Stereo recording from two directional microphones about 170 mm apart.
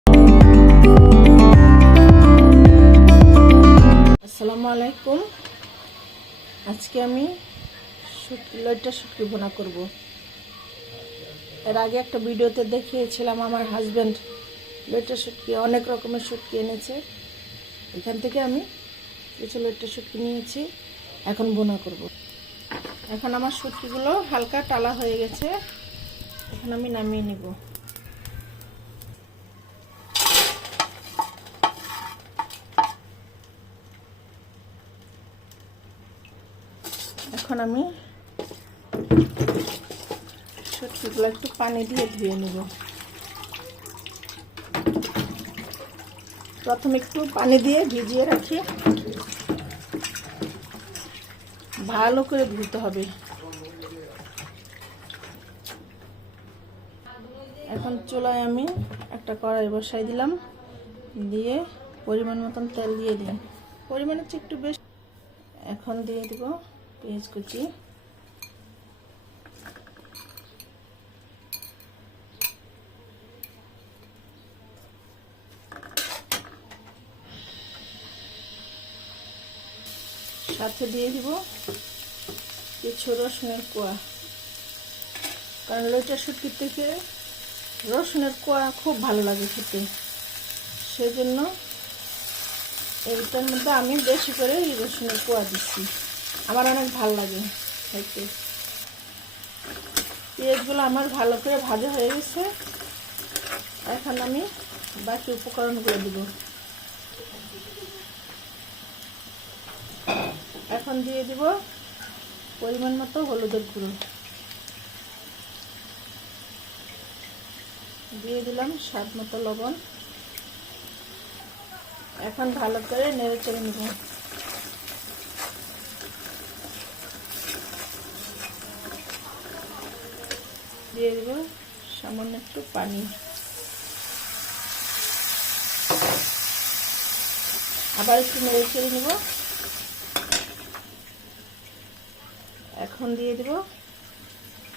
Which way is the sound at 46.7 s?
30° right (ahead or behind).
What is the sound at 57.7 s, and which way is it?
Music, 40° right (ahead or behind).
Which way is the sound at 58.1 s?
40° right (ahead or behind).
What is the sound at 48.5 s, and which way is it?
Speech, 5° right (ahead or behind).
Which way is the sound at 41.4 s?
35° right (ahead or behind).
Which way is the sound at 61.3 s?
35° right (ahead or behind).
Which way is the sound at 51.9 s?
30° right (ahead or behind).